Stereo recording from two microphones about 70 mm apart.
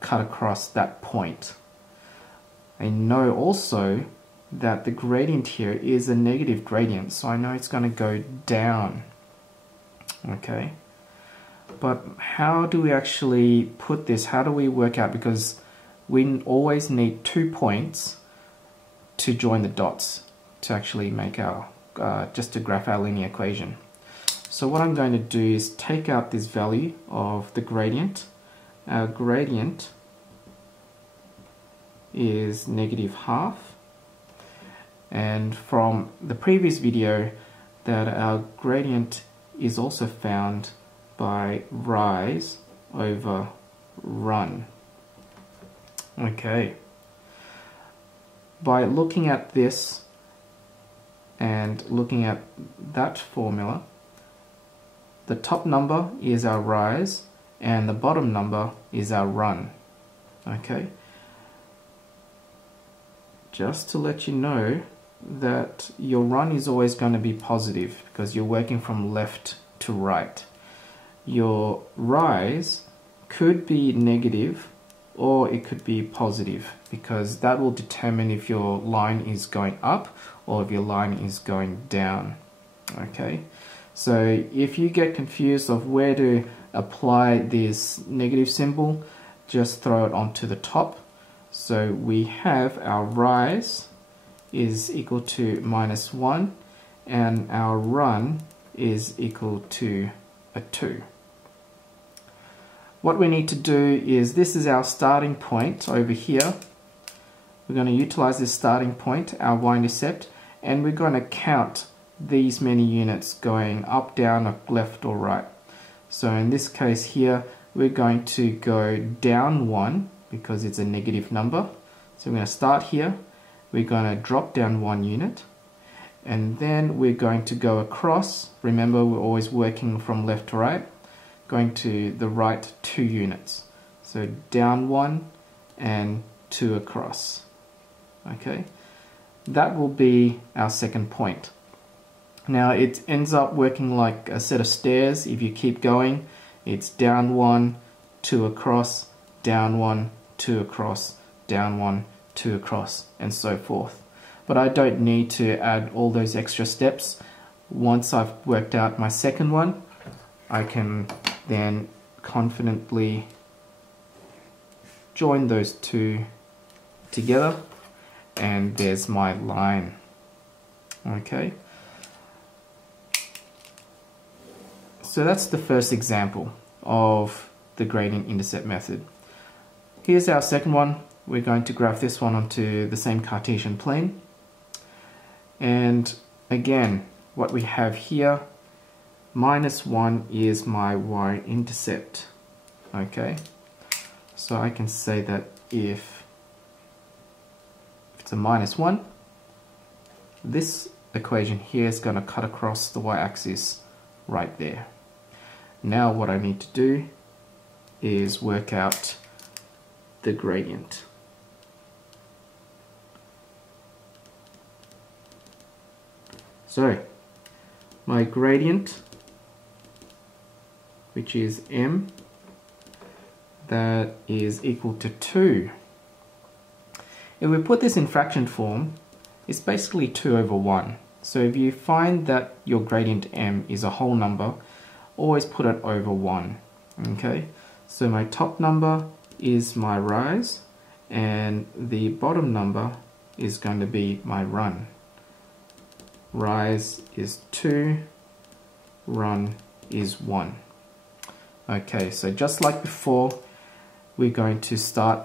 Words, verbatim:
cut across that point. I know also that the gradient here is a negative gradient, so I know it's going to go down. Okay, but how do we actually put this? How do we work out? Because we always need two points to join the dots to actually make our, uh, just to graph our linear equation. So what I'm going to do is take out this value of the gradient. Our gradient is negative half. And from the previous video, that our gradient is also found by rise over run. Okay. By looking at this and looking at that formula, the top number is our rise and the bottom number is our run. Okay. Just to let you know that your run is always going to be positive because you're working from left to right. Your rise could be negative or it could be positive because that will determine if your line is going up or if your line is going down. Okay, so if you get confused of where to apply this negative symbol, just throw it onto the top. So we have our rise is equal to minus one and our run is equal to a two. What we need to do is, this is our starting point over here. We're going to utilize this starting point, our y-intercept, and we're going to count these many units going up, down, or left or right. So in this case here, we're going to go down one because it's a negative number. So we're going to start here. We're going to drop down one unit and then we're going to go across. Remember, we're always working from left to right, going to the right two units. So down one and two across. Okay, that will be our second point. Now it ends up working like a set of stairs. If you keep going, it's down one, two across, down one, two across, down one, two across, and so forth. But I don't need to add all those extra steps. Once I've worked out my second one, I can then confidently join those two together and there's my line. Okay, so that's the first example of the gradient intercept method. Here's our second one. We're going to graph this one onto the same Cartesian plane. And again, what we have here, minus one is my y-intercept. Okay, so I can say that if, if it's a minus one, this equation here is going to cut across the y-axis right there. Now what I need to do is work out the gradient. So my gradient, which is m, that is equal to two. If we put this in fraction form, it's basically two over one. So if you find that your gradient m is a whole number, always put it over one. Okay, so my top number is my rise and the bottom number is going to be my run. Rise is two, run is one. Okay, so just like before, we're going to start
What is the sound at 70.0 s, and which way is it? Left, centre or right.
Speech, left.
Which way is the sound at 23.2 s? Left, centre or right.
Left.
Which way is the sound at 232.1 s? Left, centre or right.
Left.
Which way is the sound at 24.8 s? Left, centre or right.
Left.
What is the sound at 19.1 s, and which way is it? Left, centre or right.
Speech, left.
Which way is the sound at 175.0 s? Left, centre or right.
Left.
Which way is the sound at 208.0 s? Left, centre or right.
Left.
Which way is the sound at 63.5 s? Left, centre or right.
Left.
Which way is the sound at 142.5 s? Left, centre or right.
Left.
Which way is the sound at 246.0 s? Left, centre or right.
Left.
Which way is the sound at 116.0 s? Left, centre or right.
Left.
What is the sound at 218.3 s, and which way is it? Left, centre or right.
Speech, left.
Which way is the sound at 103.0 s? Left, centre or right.
Left.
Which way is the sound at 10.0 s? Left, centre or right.
Left.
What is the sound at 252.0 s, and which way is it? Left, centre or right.
Speech, left.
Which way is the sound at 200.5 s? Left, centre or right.
Left.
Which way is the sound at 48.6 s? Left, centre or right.
Left.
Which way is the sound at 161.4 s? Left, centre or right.
Left.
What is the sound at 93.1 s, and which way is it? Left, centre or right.
Speech, left.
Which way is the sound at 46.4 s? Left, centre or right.
Left.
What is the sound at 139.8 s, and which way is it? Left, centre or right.
Speech, left.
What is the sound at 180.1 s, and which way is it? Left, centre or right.
Speech, left.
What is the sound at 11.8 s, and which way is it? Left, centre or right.
Speech, left.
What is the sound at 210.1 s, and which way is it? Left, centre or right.
Speech, left.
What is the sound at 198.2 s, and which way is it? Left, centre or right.
Speech, left.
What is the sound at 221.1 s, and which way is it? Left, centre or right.
Speech, left.